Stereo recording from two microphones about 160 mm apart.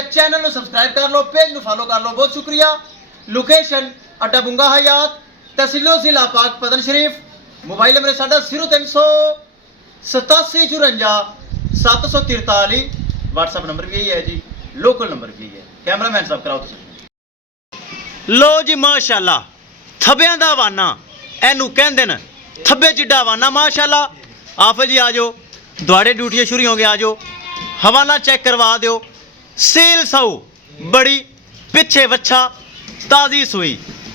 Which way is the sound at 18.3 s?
15° left (ahead or behind).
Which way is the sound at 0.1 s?
15° right (ahead or behind).